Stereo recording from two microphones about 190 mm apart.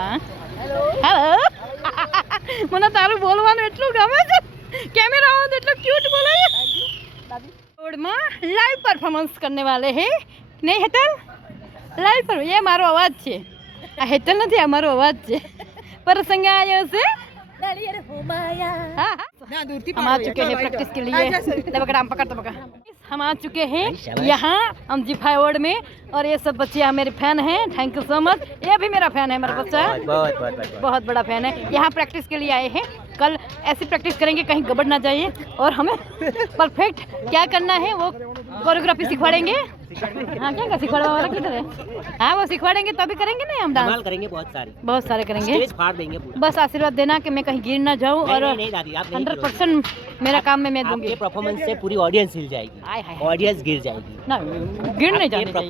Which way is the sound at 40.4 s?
Centre (ahead or behind).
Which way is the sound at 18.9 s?
10° right (ahead or behind).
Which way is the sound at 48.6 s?
30° left (ahead or behind).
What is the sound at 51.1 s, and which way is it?
Speech, 25° left (ahead or behind).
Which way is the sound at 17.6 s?
15° left (ahead or behind).